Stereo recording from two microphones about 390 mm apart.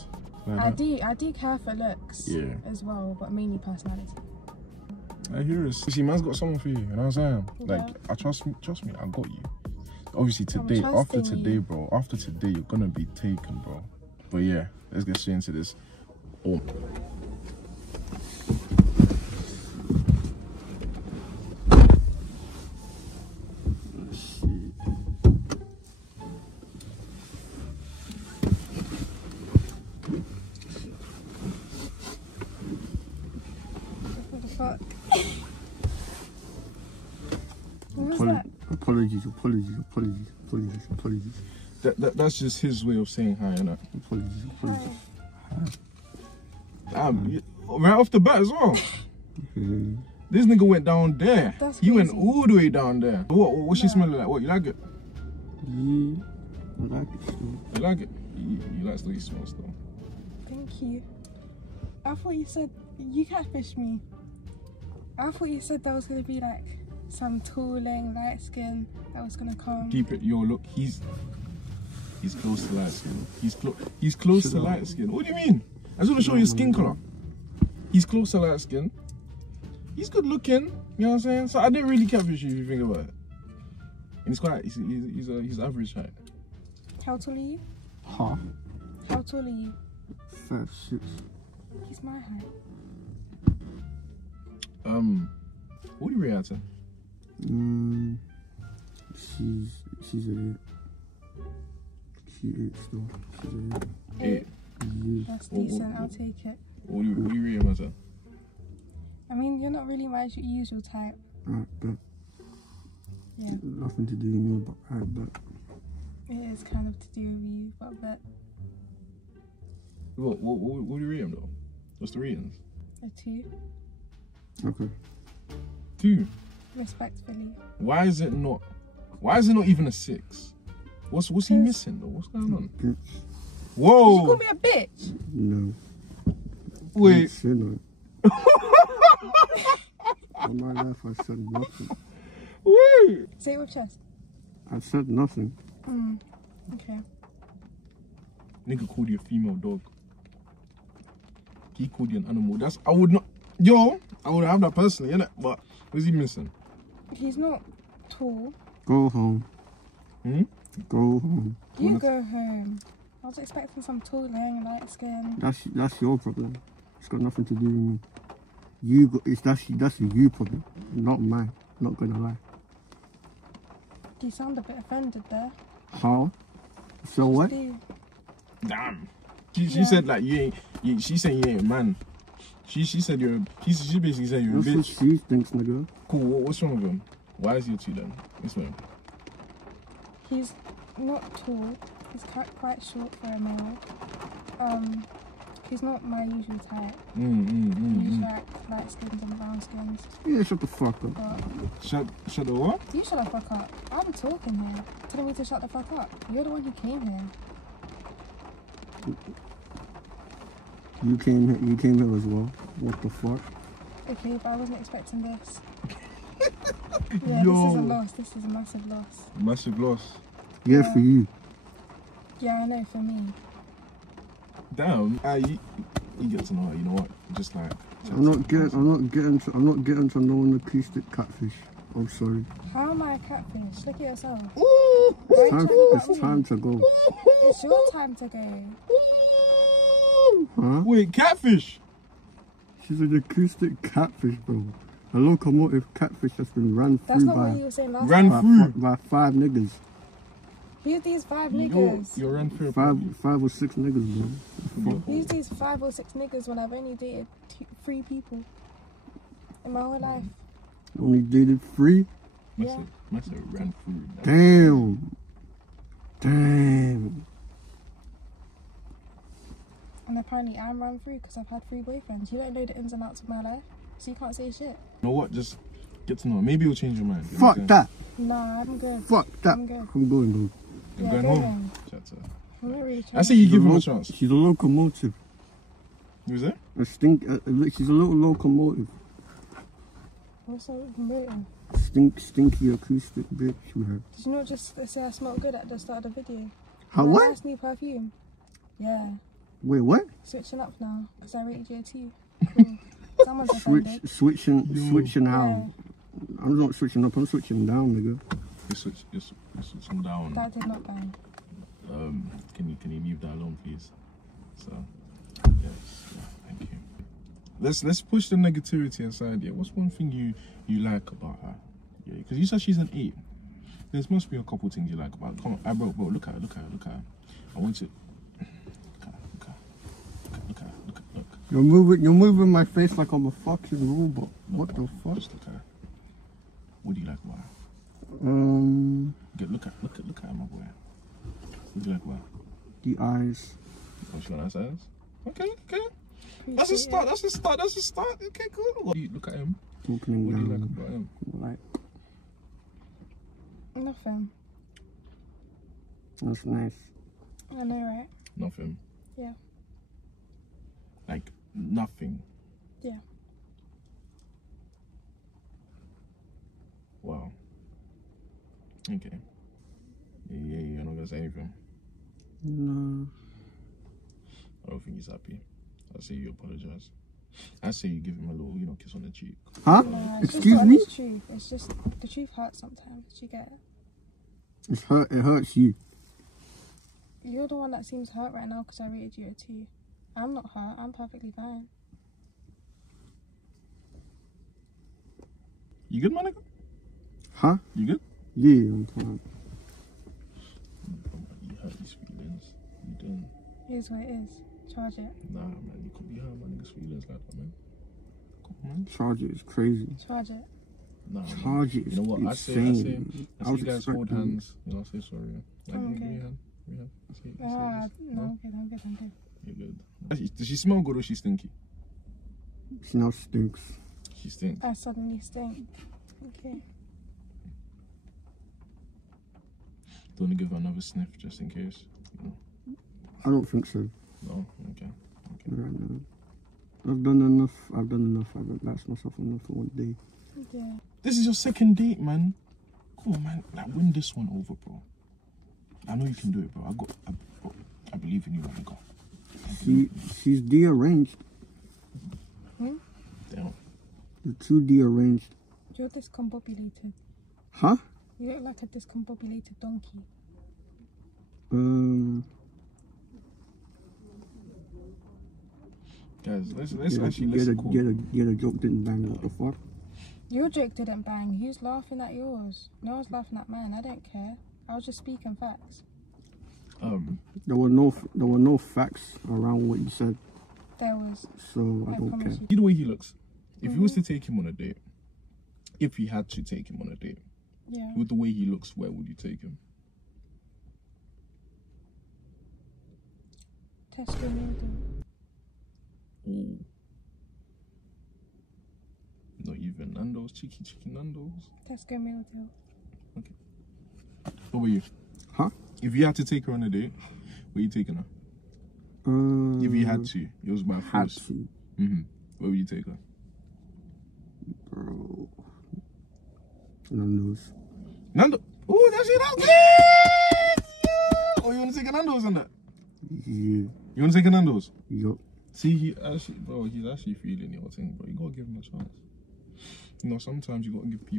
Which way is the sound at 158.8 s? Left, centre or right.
Centre.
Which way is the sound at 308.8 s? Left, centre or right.
Centre.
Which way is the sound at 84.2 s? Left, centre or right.
Centre.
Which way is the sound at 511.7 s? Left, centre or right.
Centre.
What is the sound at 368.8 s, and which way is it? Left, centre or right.
Speech, centre.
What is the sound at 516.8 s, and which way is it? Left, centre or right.
Speech, centre.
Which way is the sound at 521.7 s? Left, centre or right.
Centre.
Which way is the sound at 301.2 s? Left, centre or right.
Centre.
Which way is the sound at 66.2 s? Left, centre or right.
Centre.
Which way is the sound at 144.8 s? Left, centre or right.
Centre.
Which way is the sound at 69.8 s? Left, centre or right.
Centre.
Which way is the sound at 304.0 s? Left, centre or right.
Centre.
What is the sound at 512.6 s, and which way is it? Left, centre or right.
Speech, centre.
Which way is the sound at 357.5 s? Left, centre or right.
Centre.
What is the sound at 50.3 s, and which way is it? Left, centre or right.
Speech, centre.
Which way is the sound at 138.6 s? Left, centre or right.
Centre.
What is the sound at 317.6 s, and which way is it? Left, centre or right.
Speech, centre.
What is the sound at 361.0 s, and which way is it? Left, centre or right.
Speech, centre.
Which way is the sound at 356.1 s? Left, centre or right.
Centre.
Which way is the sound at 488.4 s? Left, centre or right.
Centre.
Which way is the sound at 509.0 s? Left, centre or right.
Centre.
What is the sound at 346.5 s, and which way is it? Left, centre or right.
Speech, centre.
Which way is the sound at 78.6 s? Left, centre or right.
Centre.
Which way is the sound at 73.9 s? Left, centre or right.
Centre.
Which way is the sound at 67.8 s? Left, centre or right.
Centre.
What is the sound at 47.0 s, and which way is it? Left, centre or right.
Speech, centre.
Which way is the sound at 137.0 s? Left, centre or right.
Centre.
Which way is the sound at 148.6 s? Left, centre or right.
Centre.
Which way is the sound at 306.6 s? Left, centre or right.
Centre.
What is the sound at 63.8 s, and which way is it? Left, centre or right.
A woman's voice, left.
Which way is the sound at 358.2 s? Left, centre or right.
Centre.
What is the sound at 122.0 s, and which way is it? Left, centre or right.
Speech, centre.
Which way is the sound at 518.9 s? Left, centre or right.
Centre.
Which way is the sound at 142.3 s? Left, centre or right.
Centre.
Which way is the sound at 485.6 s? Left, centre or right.
Centre.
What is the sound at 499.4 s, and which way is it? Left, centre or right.
Speech, centre.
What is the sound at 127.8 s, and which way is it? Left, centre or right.
Speech, centre.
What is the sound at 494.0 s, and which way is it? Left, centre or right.
Speech, centre.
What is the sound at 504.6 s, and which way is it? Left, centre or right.
Speech, centre.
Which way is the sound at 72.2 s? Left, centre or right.
Centre.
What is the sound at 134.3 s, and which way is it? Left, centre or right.
Speech, centre.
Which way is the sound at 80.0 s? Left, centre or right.
Centre.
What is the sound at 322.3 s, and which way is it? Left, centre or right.
Speech, centre.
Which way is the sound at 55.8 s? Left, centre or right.
Centre.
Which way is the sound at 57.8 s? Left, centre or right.
Centre.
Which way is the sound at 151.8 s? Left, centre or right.
Centre.